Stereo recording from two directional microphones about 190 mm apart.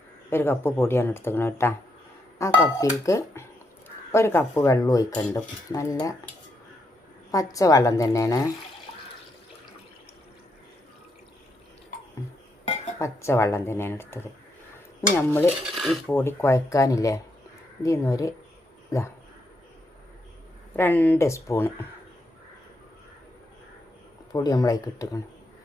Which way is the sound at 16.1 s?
15° left (ahead or behind).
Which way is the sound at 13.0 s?
15° left (ahead or behind).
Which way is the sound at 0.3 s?
10° left (ahead or behind).